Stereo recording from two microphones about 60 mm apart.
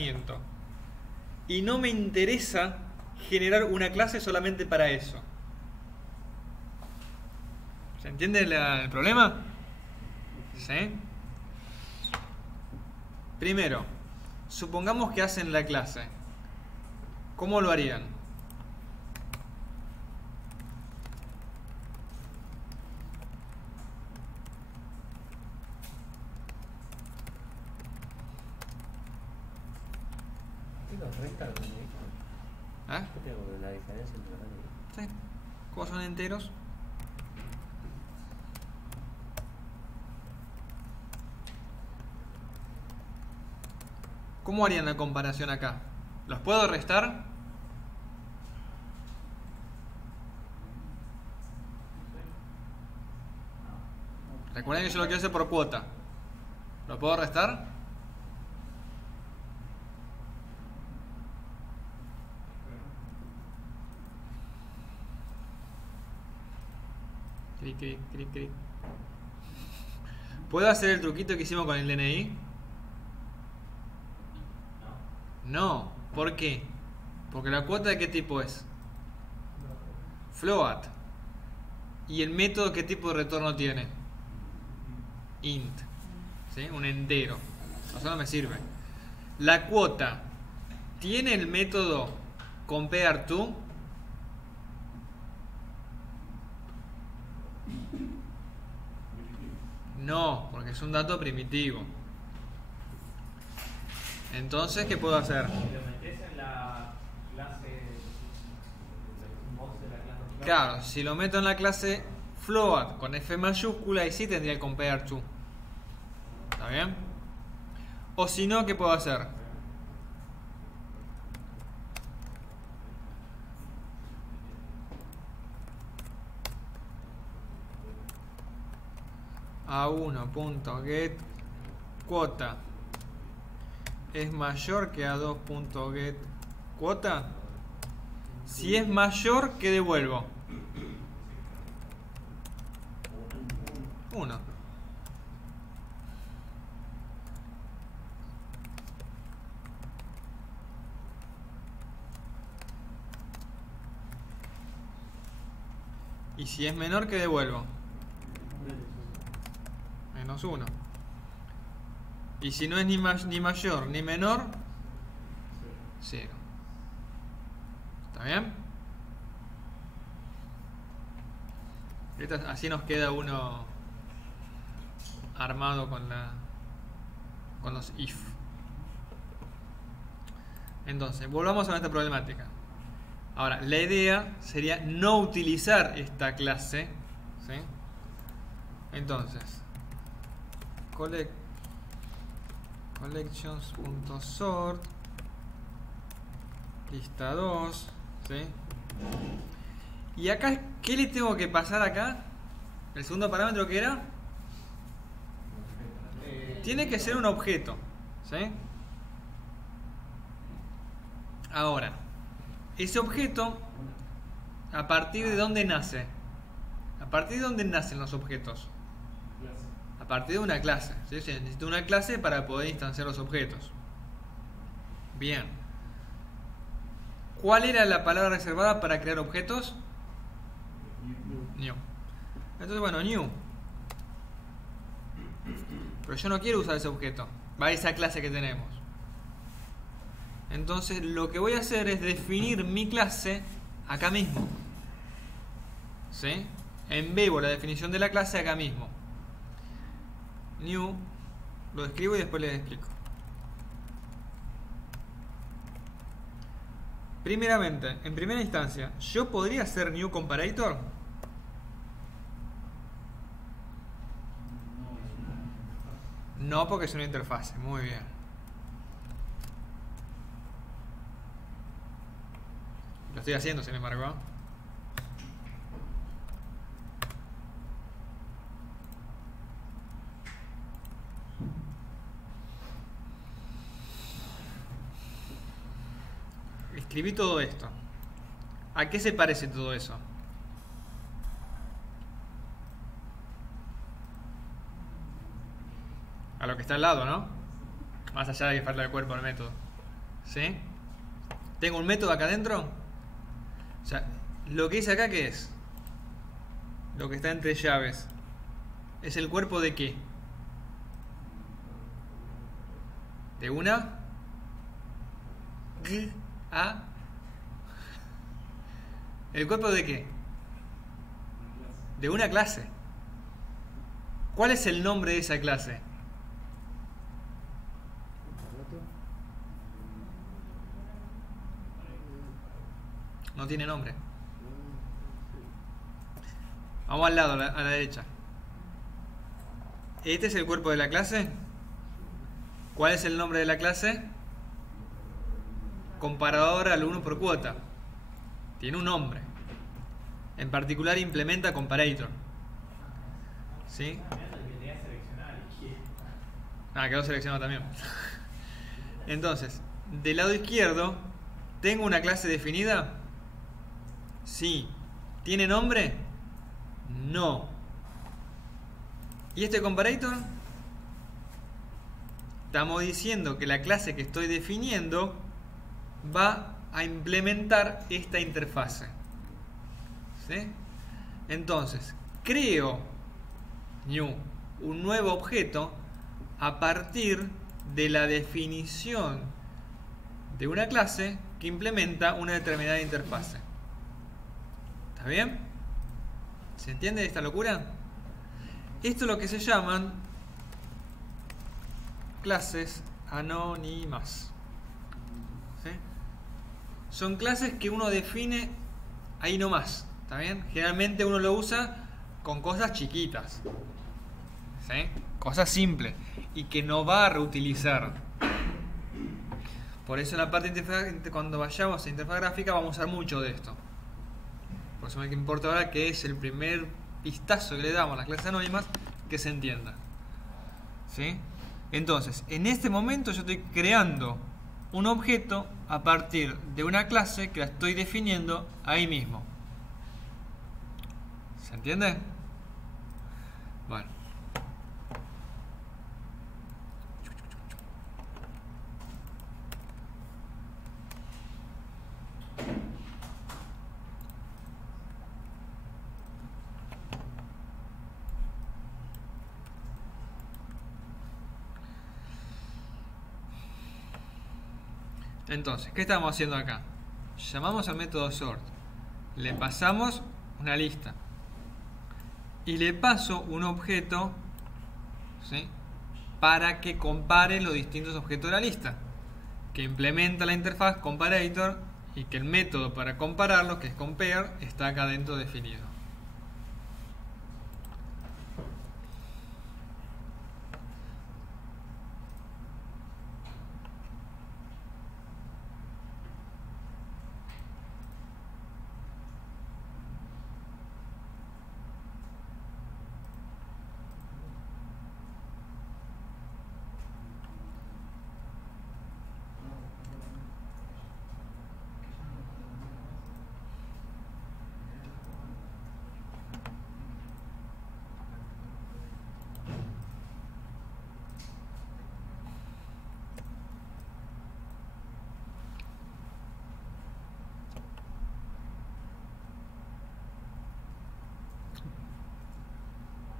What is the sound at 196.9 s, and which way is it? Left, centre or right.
A man's voice, centre.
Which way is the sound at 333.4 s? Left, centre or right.
Centre.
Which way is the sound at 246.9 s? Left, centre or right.
Centre.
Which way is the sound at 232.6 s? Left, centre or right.
Centre.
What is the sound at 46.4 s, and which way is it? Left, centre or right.
A man's voice, centre.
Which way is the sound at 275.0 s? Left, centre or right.
Right.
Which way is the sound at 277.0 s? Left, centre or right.
Right.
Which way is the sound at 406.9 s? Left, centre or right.
Centre.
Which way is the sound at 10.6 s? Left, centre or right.
Centre.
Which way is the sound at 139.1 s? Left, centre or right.
Centre.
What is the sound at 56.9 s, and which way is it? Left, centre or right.
A man's voice, centre.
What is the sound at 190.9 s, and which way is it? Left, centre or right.
A man's voice, centre.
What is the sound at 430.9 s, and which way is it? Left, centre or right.
A man's voice, centre.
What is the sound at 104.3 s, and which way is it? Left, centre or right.
A man's voice, centre.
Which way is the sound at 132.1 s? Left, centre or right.
Centre.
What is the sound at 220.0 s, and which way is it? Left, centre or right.
A man's voice, centre.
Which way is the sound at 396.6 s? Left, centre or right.
Centre.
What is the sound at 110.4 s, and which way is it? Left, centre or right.
A man's voice, centre.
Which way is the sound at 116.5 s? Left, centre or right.
Centre.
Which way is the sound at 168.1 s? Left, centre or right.
Centre.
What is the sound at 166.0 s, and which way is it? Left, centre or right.
Speech, centre.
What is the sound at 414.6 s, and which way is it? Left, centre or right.
Speech, centre.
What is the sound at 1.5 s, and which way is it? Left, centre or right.
Speech, centre.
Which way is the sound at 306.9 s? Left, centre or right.
Centre.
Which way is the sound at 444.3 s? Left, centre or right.
Right.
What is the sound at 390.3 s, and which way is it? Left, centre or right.
Speech, centre.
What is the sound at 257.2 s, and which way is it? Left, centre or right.
A man's voice, centre.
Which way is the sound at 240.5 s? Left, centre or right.
Centre.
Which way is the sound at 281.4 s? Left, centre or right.
Left.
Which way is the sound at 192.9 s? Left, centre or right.
Centre.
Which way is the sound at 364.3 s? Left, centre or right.
Centre.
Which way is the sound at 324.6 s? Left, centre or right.
Centre.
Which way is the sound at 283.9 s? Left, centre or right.
Centre.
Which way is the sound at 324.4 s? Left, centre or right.
Centre.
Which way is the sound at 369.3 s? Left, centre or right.
Centre.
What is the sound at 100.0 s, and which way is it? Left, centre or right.
A man's voice, centre.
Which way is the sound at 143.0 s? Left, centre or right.
Centre.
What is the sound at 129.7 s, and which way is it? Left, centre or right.
Speech, centre.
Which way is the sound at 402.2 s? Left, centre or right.
Centre.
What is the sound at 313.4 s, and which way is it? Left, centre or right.
A man's voice, centre.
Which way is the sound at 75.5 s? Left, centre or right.
Centre.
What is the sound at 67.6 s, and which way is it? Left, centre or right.
A man's voice, centre.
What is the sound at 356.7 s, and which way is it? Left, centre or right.
A man's voice, centre.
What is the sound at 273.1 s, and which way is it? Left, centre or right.
A man's voice, centre.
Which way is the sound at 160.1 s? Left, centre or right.
Centre.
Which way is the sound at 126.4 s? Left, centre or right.
Centre.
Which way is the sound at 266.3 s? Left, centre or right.
Centre.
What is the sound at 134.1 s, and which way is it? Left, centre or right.
Speech, centre.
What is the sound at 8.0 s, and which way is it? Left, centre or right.
Speech, centre.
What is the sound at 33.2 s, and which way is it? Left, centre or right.
Speech, left.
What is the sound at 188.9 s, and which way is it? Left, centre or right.
Speech, centre.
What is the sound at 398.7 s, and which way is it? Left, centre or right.
A man's voice, centre.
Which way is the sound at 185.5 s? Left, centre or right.
Centre.